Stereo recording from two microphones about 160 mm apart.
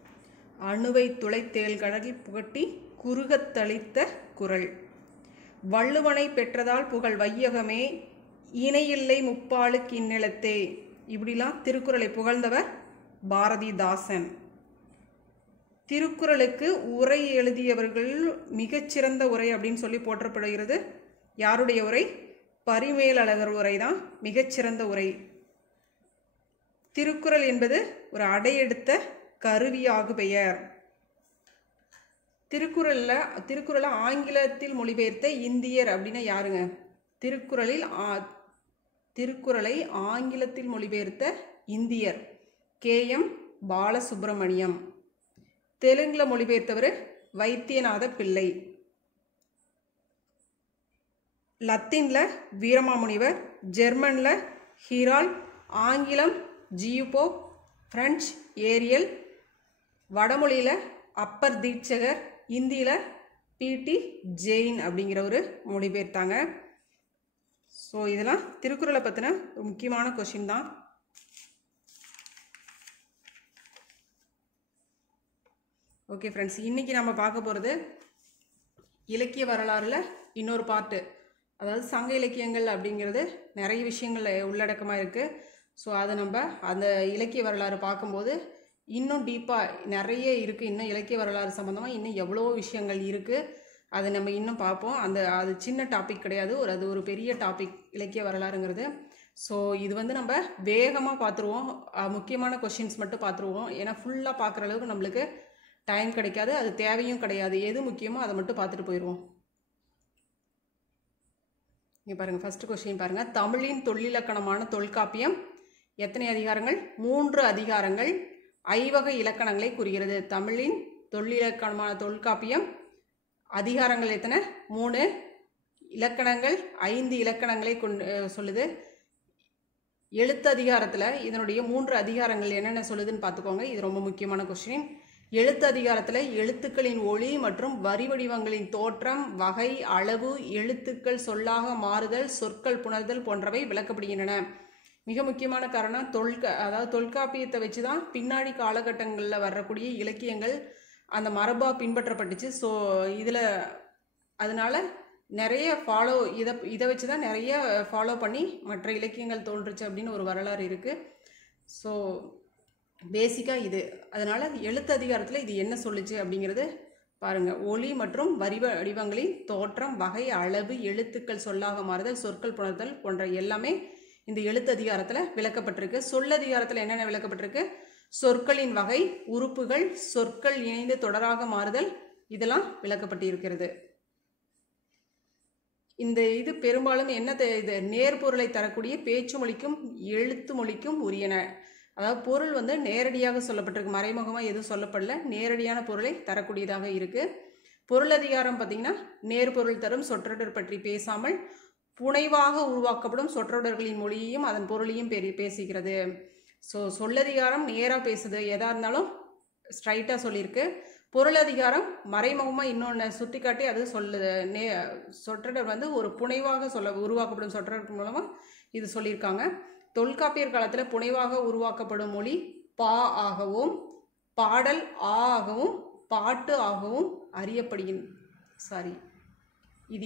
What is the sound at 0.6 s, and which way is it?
A man's voice, 45° left (ahead or behind).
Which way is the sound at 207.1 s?
30° left (ahead or behind).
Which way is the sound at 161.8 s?
30° left (ahead or behind).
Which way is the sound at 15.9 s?
50° left (ahead or behind).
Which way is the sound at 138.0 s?
30° left (ahead or behind).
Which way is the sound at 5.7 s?
50° left (ahead or behind).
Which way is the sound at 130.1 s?
30° left (ahead or behind).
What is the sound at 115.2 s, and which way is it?
A woman's voice, 30° left (ahead or behind).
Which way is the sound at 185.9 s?
25° left (ahead or behind).